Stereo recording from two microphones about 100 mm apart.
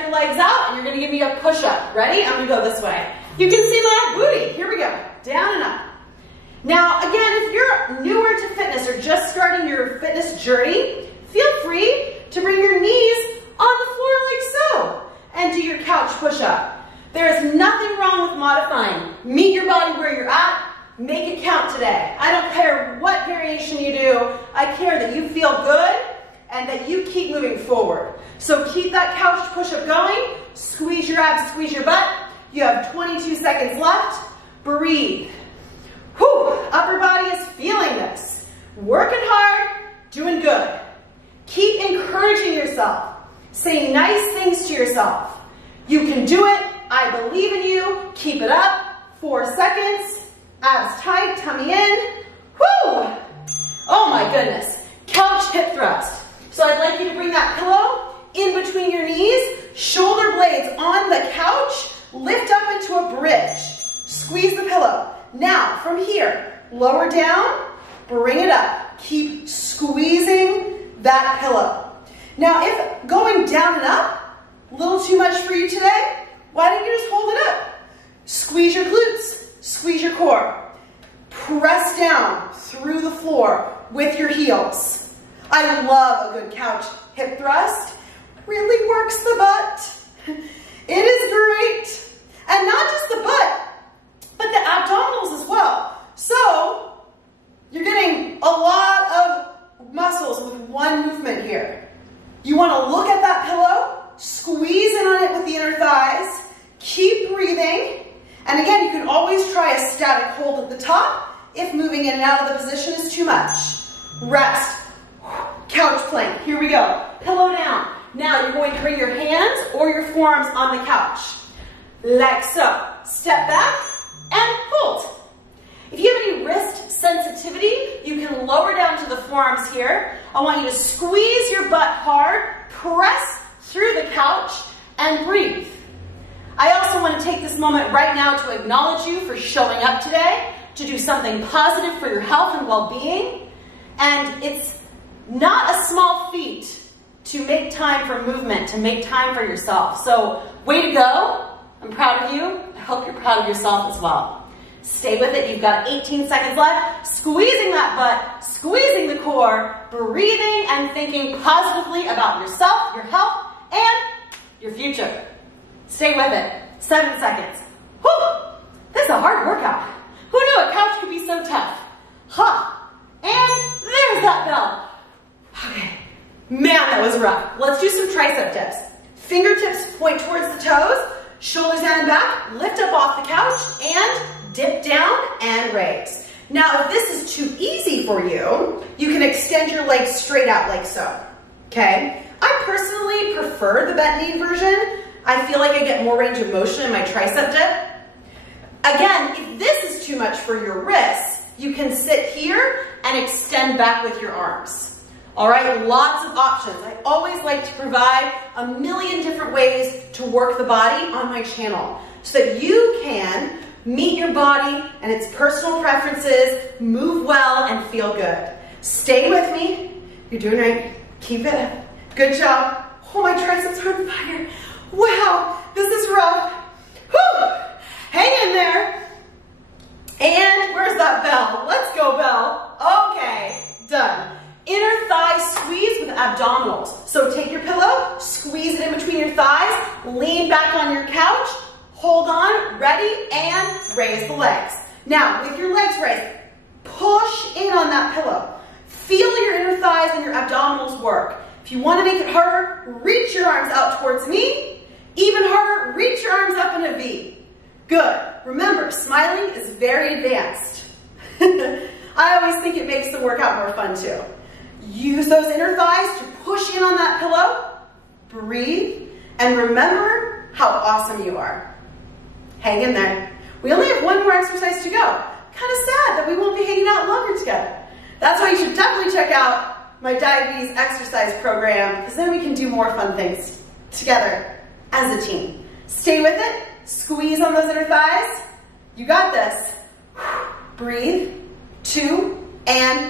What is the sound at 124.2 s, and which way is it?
Speech, 15° left (ahead or behind).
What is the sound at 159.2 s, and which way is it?
A woman's voice, 15° left (ahead or behind).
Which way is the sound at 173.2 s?
15° left (ahead or behind).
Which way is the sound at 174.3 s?
15° left (ahead or behind).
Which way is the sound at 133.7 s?
15° left (ahead or behind).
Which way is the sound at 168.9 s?
15° left (ahead or behind).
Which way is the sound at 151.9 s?
15° left (ahead or behind).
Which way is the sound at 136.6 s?
15° left (ahead or behind).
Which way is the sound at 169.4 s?
20° left (ahead or behind).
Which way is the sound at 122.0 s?
15° left (ahead or behind).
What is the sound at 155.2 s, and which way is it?
A woman's voice, 20° left (ahead or behind).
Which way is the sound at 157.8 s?
15° left (ahead or behind).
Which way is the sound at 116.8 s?
20° right (ahead or behind).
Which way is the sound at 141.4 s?
15° left (ahead or behind).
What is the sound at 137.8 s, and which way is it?
A woman's voice, 15° left (ahead or behind).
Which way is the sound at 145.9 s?
20° left (ahead or behind).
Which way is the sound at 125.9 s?
15° left (ahead or behind).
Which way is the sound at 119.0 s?
15° right (ahead or behind).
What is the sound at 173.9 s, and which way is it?
Music, 15° left (ahead or behind).